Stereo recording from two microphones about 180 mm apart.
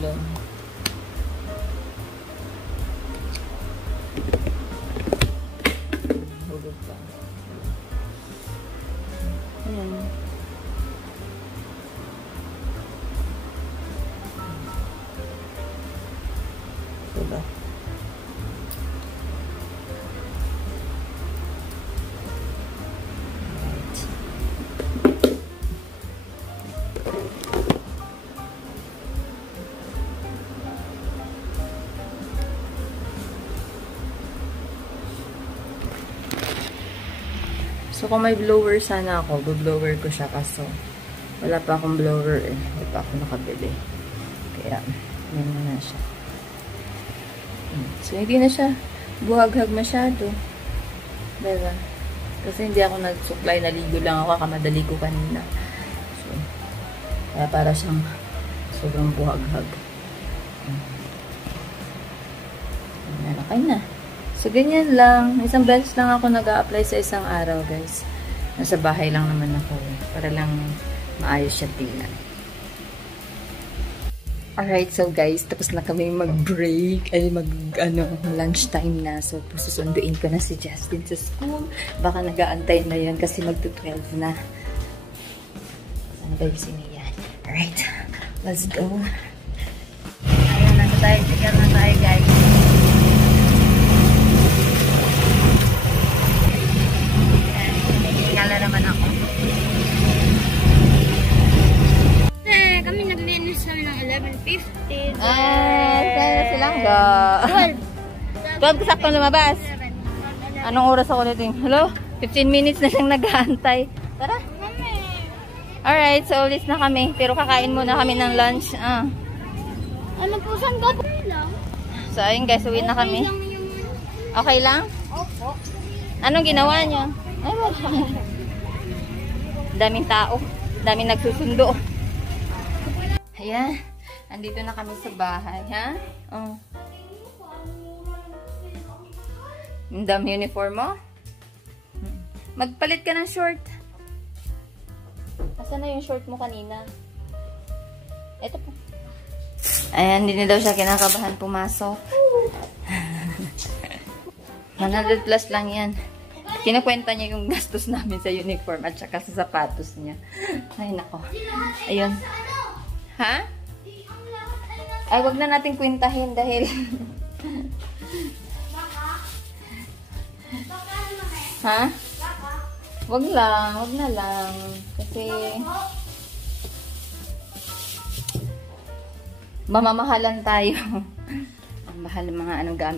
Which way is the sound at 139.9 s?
10° right (ahead or behind).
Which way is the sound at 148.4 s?
30° right (ahead or behind).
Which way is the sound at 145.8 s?
30° right (ahead or behind).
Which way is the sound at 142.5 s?
10° right (ahead or behind).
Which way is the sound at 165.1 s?
15° right (ahead or behind).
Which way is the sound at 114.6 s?
35° right (ahead or behind).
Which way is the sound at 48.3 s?
5° right (ahead or behind).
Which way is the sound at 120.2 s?
30° right (ahead or behind).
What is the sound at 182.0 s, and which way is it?
A woman's voice, 5° right (ahead or behind).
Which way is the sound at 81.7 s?
10° right (ahead or behind).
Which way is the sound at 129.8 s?
Centre (ahead or behind).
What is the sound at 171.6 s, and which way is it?
Speech, 15° right (ahead or behind).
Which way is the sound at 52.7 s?
10° right (ahead or behind).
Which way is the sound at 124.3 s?
15° left (ahead or behind).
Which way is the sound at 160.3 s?
15° right (ahead or behind).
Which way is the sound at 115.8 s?
Centre (ahead or behind).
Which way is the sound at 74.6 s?
5° right (ahead or behind).